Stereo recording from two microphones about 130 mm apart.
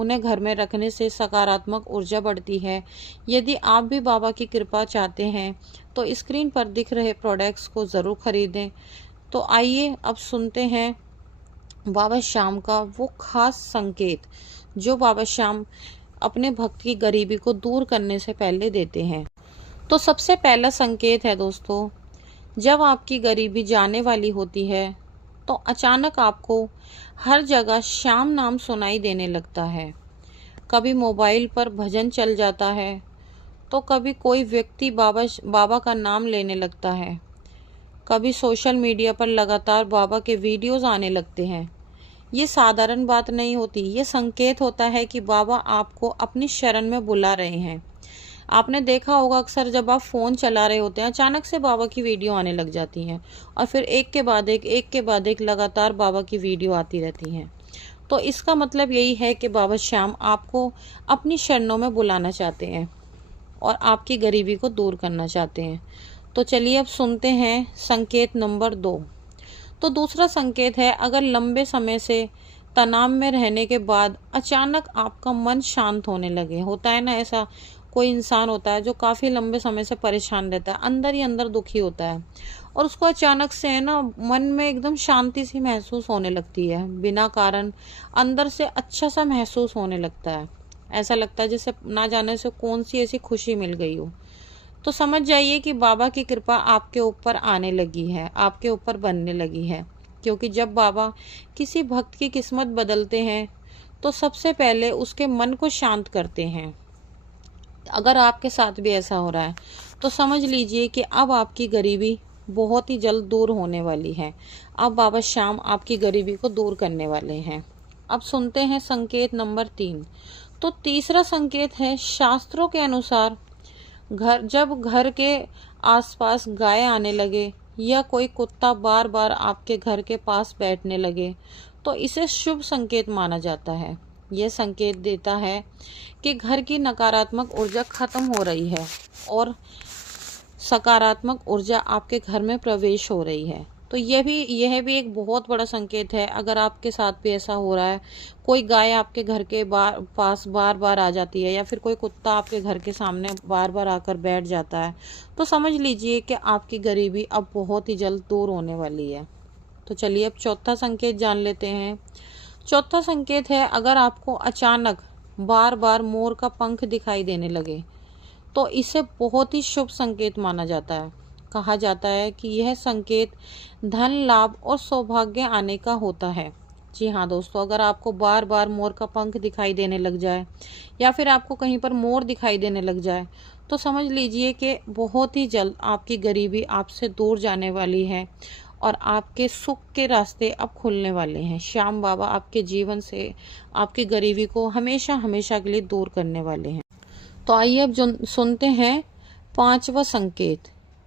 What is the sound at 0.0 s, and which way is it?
Speech, 50° right (ahead or behind).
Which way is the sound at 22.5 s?
50° right (ahead or behind).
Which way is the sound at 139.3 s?
50° right (ahead or behind).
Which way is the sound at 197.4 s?
40° right (ahead or behind).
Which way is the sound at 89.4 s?
50° right (ahead or behind).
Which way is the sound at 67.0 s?
45° right (ahead or behind).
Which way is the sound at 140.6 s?
50° right (ahead or behind).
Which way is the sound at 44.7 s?
50° right (ahead or behind).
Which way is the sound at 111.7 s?
50° right (ahead or behind).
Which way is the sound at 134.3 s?
50° right (ahead or behind).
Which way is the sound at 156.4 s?
45° right (ahead or behind).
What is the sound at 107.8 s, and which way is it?
A woman's voice, 50° right (ahead or behind).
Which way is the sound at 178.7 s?
50° right (ahead or behind).